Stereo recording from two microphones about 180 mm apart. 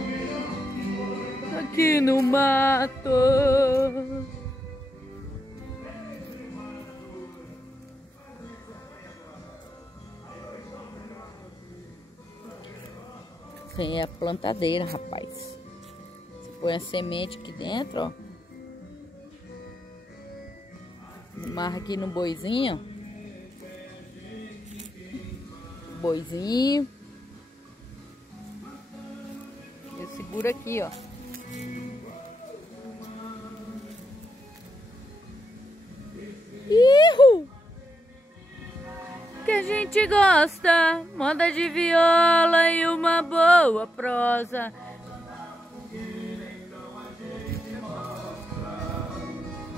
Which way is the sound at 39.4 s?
5° left (ahead or behind).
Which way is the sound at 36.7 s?
25° left (ahead or behind).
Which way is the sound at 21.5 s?
20° left (ahead or behind).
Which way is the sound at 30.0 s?
15° left (ahead or behind).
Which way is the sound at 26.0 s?
20° left (ahead or behind).